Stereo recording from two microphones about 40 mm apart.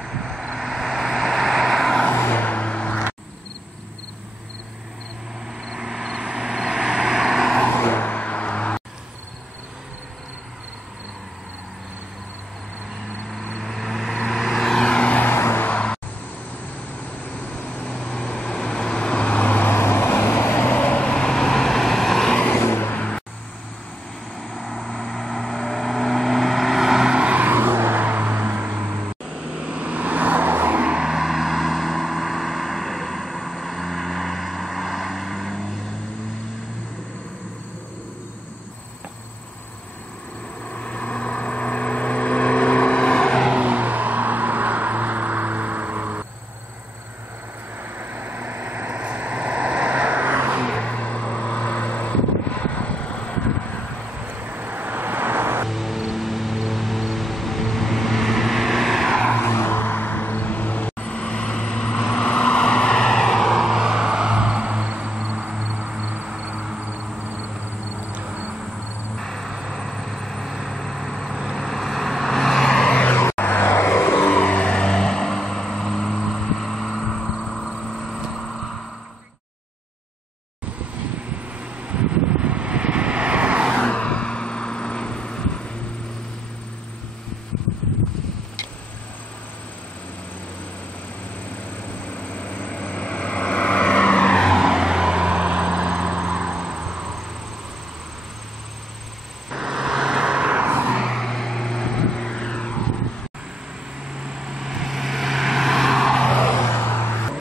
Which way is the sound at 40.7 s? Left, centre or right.
Left.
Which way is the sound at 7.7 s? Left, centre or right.
Left.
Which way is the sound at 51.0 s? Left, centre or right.
Left.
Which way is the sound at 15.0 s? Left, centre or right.
Left.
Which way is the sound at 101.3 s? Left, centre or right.
Centre.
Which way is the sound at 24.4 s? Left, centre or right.
Centre.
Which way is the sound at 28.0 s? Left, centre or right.
Right.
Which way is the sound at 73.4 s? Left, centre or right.
Left.